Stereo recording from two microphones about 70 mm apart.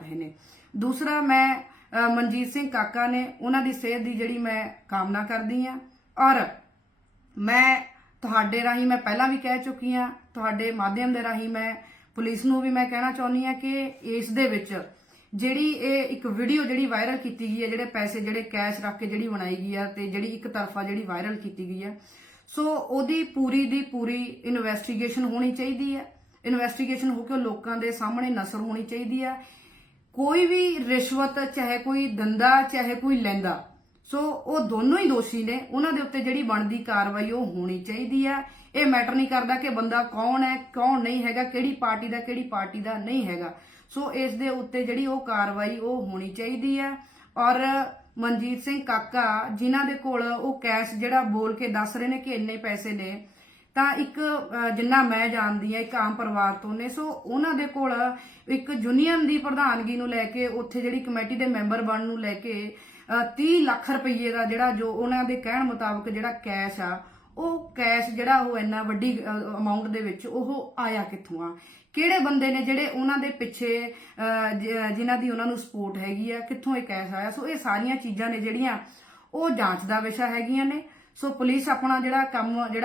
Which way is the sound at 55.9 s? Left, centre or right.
Right.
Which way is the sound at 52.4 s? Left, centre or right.
Right.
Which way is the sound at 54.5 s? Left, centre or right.
Right.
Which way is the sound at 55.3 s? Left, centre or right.
Right.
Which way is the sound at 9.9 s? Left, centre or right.
Centre.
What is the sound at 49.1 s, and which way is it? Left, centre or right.
Speech, right.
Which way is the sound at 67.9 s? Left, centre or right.
Right.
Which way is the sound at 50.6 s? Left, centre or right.
Right.